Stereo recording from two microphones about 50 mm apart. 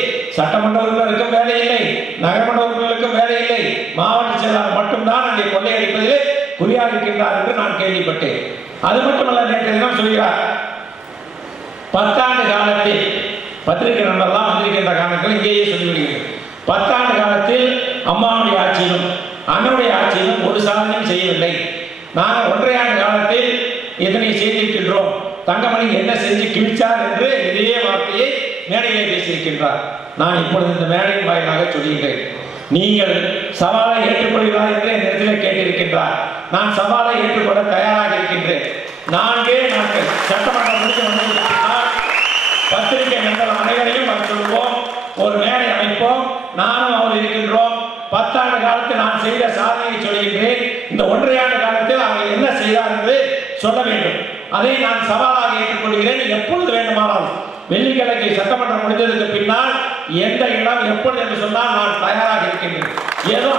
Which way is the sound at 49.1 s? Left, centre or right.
Centre.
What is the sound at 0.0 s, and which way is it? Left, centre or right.
Mantra, centre.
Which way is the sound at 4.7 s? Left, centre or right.
Centre.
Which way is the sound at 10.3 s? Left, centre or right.
Centre.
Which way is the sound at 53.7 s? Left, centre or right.
Centre.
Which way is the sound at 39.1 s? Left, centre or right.
Centre.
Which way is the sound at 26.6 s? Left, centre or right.
Centre.